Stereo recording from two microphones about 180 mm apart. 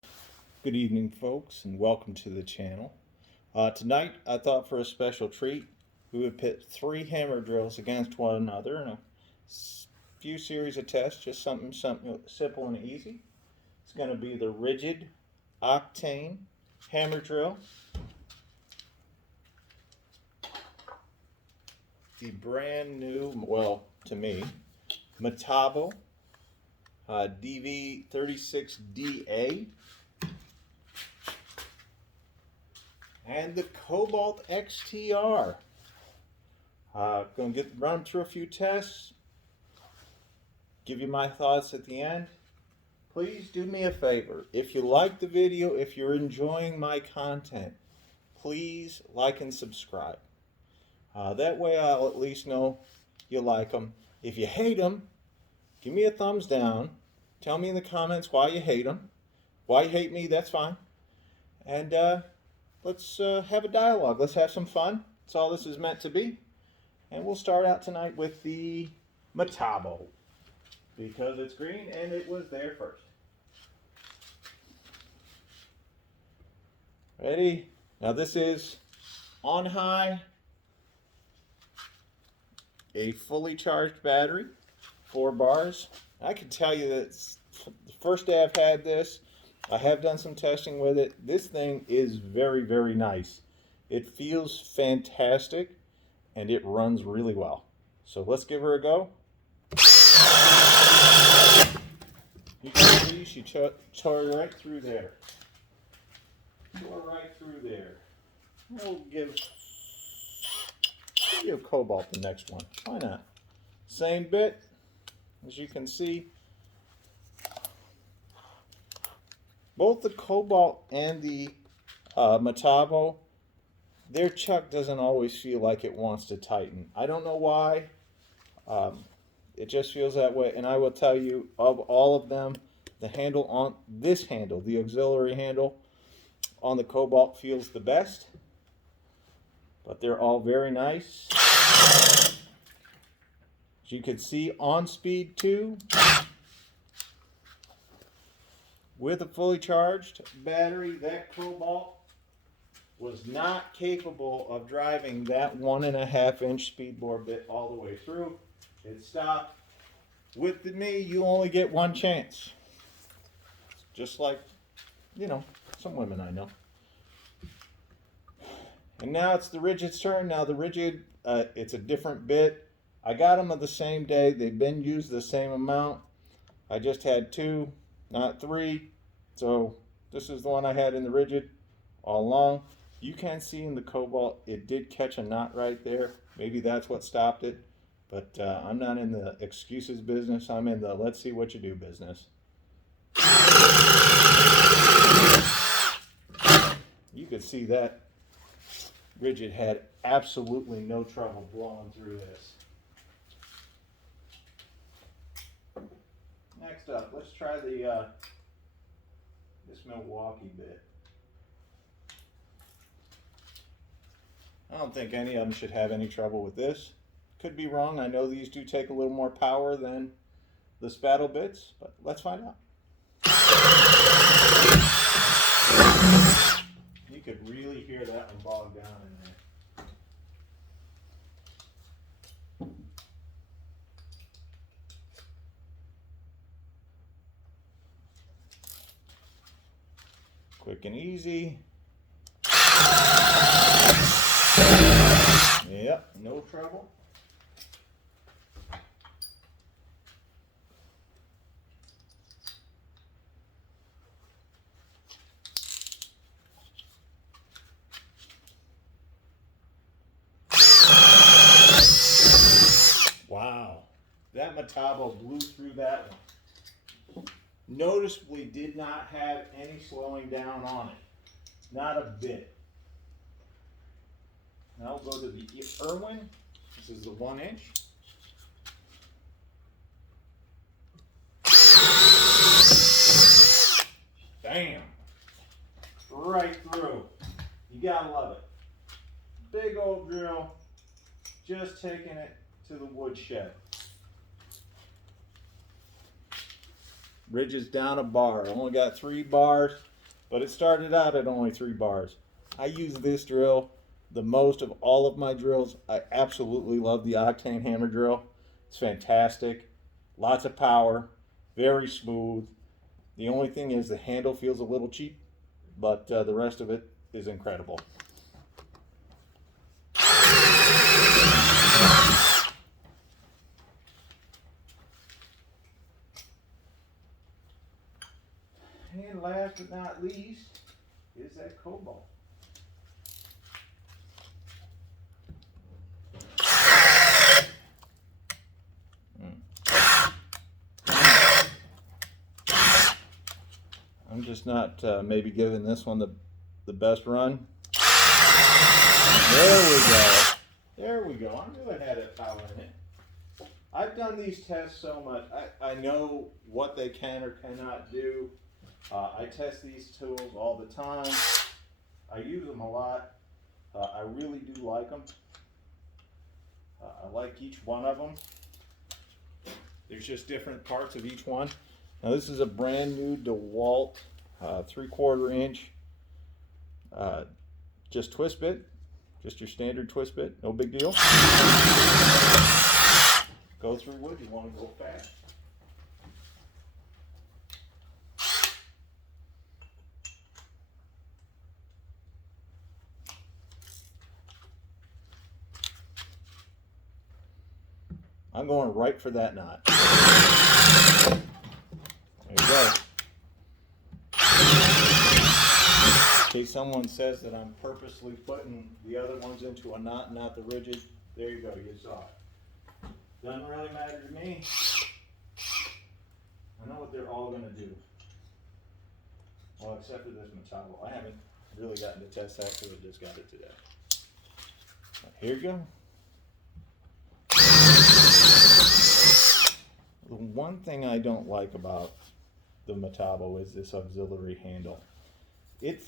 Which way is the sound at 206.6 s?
30° left (ahead or behind).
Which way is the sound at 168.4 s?
35° left (ahead or behind).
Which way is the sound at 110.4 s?
45° left (ahead or behind).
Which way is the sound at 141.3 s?
5° left (ahead or behind).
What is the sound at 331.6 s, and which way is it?
Speech, 25° left (ahead or behind).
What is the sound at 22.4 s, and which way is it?
Speech, 55° left (ahead or behind).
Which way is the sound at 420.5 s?
35° left (ahead or behind).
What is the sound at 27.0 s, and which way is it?
Speech, 35° left (ahead or behind).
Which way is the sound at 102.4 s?
Centre (ahead or behind).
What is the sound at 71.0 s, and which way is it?
Speech, 30° left (ahead or behind).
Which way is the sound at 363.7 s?
25° left (ahead or behind).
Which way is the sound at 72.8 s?
25° left (ahead or behind).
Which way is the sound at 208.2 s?
20° left (ahead or behind).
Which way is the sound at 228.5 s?
20° left (ahead or behind).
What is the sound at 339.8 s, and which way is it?
Tools, 10° left (ahead or behind).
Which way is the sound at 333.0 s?
20° left (ahead or behind).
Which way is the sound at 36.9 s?
35° left (ahead or behind).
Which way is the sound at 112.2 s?
30° left (ahead or behind).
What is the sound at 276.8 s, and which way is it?
Speech, 45° left (ahead or behind).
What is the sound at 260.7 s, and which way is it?
Tools, 15° right (ahead or behind).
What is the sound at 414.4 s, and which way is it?
Filing, 25° left (ahead or behind).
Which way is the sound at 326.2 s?
20° left (ahead or behind).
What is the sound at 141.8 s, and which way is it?
Neigh, 15° right (ahead or behind).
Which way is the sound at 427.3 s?
10° left (ahead or behind).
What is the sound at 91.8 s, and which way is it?
Speech, 30° left (ahead or behind).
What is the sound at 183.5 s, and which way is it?
Speech, 35° left (ahead or behind).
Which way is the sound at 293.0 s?
25° left (ahead or behind).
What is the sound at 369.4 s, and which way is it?
Speech, 45° left (ahead or behind).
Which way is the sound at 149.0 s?
35° left (ahead or behind).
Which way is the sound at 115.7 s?
35° left (ahead or behind).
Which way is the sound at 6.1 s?
40° left (ahead or behind).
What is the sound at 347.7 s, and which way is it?
Drill, centre (ahead or behind).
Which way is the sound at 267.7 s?
40° left (ahead or behind).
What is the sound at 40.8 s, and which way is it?
Speech, 35° left (ahead or behind).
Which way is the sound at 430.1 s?
35° left (ahead or behind).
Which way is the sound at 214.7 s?
50° left (ahead or behind).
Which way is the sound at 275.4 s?
20° left (ahead or behind).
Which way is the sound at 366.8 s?
30° left (ahead or behind).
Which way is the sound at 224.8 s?
5° left (ahead or behind).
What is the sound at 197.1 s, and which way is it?
Speech, 35° left (ahead or behind).